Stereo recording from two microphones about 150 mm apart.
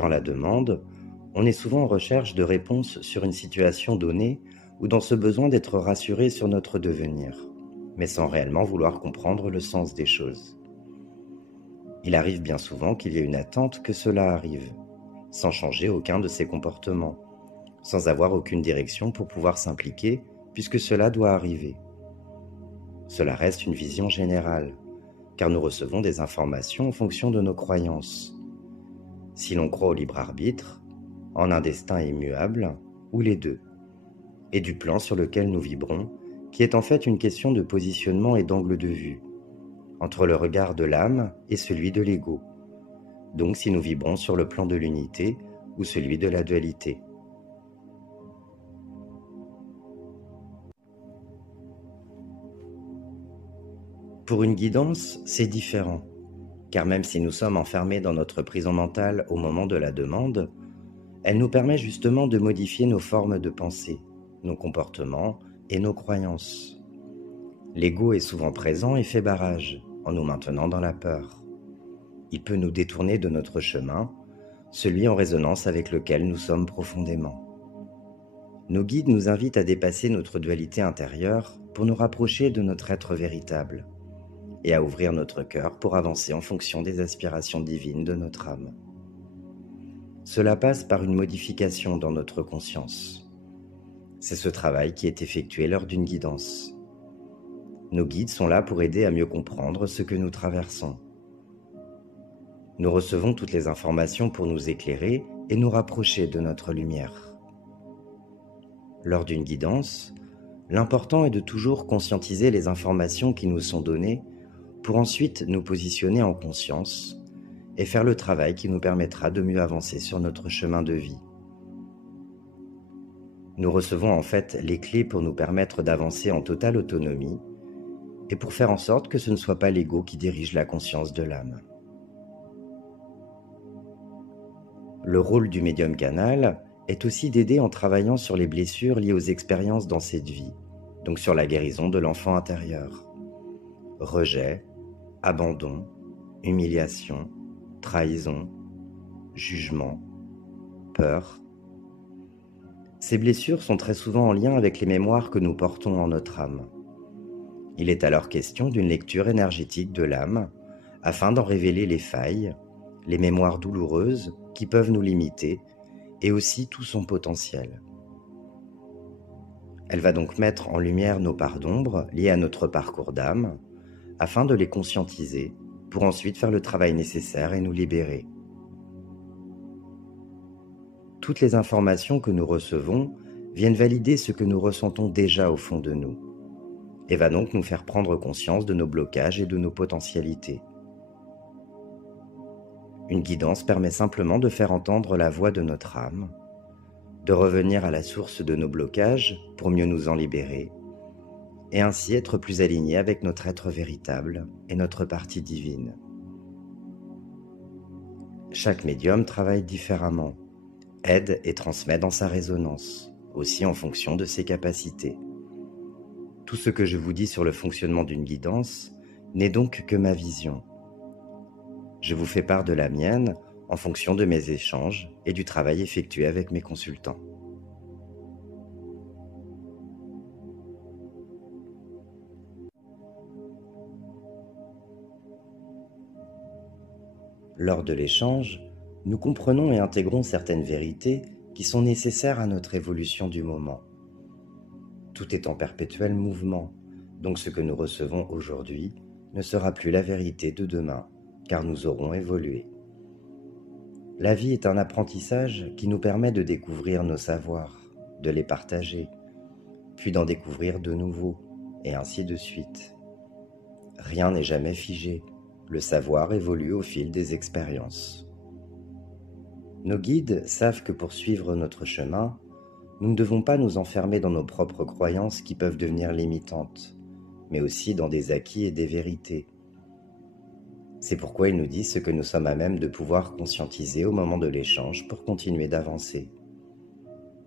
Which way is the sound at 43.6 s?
60° left (ahead or behind).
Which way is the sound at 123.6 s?
60° left (ahead or behind).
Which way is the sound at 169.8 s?
60° left (ahead or behind).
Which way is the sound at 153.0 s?
60° left (ahead or behind).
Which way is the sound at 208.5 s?
60° left (ahead or behind).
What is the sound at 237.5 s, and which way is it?
Speech, 40° left (ahead or behind).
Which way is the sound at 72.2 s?
60° left (ahead or behind).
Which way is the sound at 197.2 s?
65° left (ahead or behind).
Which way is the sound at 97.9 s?
60° left (ahead or behind).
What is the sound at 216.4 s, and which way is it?
Speech, 60° left (ahead or behind).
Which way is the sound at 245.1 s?
40° left (ahead or behind).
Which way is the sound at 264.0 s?
40° left (ahead or behind).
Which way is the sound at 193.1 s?
60° left (ahead or behind).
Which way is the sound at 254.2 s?
40° left (ahead or behind).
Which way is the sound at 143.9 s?
60° left (ahead or behind).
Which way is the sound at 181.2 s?
60° left (ahead or behind).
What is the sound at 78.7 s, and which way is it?
Speech, 60° left (ahead or behind).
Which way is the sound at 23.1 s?
55° left (ahead or behind).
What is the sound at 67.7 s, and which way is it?
Speech, 55° left (ahead or behind).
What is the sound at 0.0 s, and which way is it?
Speech, 55° left (ahead or behind).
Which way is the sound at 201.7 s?
65° left (ahead or behind).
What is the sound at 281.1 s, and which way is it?
Speech, 40° left (ahead or behind).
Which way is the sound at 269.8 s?
40° left (ahead or behind).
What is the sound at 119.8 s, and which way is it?
Speech, 60° left (ahead or behind).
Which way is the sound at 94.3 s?
55° left (ahead or behind).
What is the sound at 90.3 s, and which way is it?
Speech, 55° left (ahead or behind).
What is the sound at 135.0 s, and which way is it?
Speech, 55° left (ahead or behind).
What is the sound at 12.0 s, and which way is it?
Speech, 55° left (ahead or behind).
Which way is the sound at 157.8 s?
60° left (ahead or behind).